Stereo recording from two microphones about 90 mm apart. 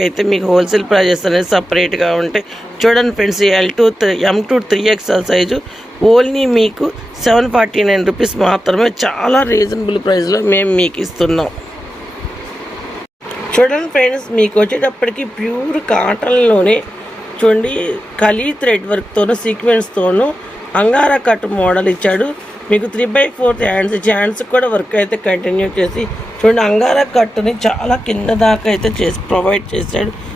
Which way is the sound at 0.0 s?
Centre (ahead or behind).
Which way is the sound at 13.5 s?
10° left (ahead or behind).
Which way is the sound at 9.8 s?
65° left (ahead or behind).